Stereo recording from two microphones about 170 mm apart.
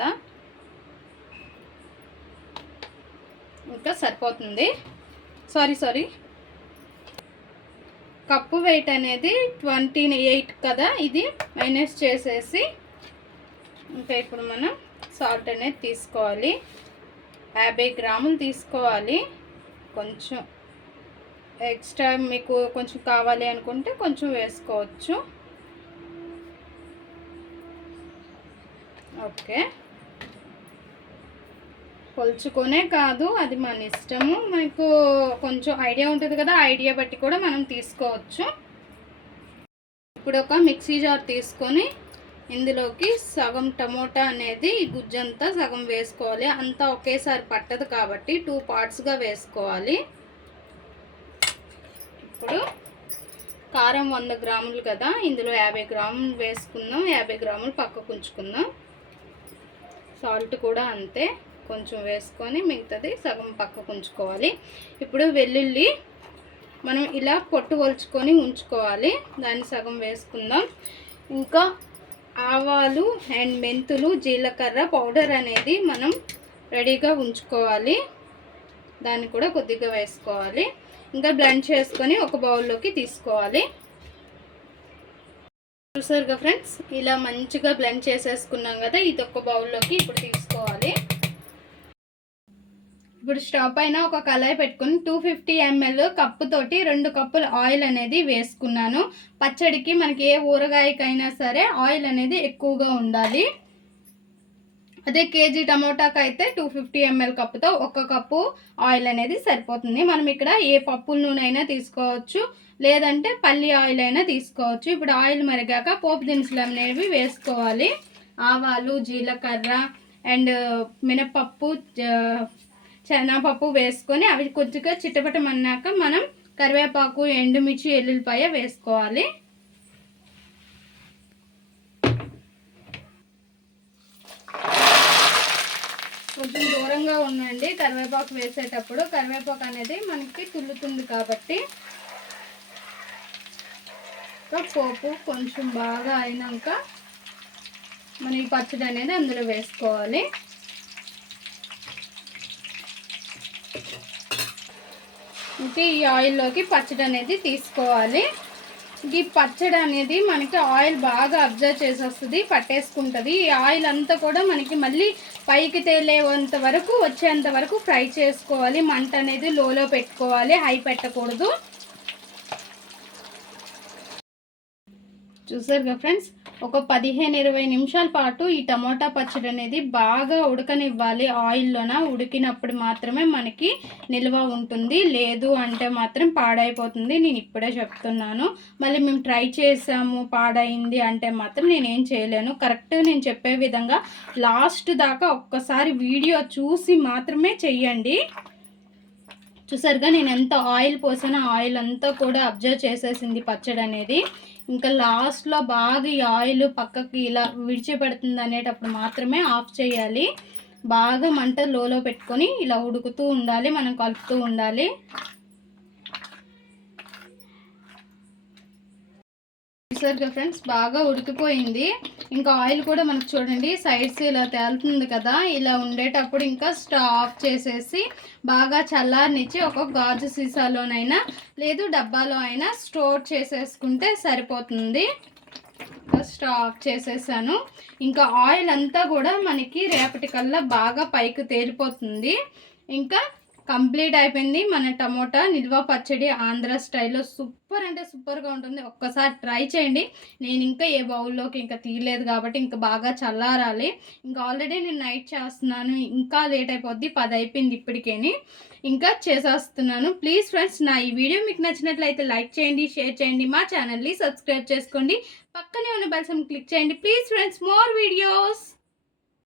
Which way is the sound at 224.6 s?
55° left (ahead or behind).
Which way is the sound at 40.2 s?
50° left (ahead or behind).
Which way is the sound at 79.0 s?
50° left (ahead or behind).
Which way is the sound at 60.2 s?
40° left (ahead or behind).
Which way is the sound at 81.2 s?
55° left (ahead or behind).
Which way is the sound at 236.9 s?
50° left (ahead or behind).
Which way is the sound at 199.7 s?
40° left (ahead or behind).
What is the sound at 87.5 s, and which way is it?
Speech, 45° left (ahead or behind).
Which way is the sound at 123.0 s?
50° left (ahead or behind).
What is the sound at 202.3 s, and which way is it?
A woman's voice, 40° left (ahead or behind).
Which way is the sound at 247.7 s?
60° left (ahead or behind).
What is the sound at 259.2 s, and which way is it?
A woman's voice, 55° left (ahead or behind).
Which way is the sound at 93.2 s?
50° left (ahead or behind).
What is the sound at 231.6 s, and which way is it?
A woman's voice, 55° left (ahead or behind).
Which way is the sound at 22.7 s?
40° left (ahead or behind).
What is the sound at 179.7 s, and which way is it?
Speech, 45° left (ahead or behind).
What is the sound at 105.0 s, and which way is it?
A woman's voice, 60° left (ahead or behind).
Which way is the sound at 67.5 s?
50° left (ahead or behind).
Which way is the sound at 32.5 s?
45° left (ahead or behind).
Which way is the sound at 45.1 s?
55° left (ahead or behind).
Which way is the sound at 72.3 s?
50° left (ahead or behind).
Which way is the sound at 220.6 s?
55° left (ahead or behind).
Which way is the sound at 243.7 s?
55° left (ahead or behind).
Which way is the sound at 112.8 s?
50° left (ahead or behind).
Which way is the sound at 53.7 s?
35° left (ahead or behind).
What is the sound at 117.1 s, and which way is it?
A woman's voice, 60° left (ahead or behind).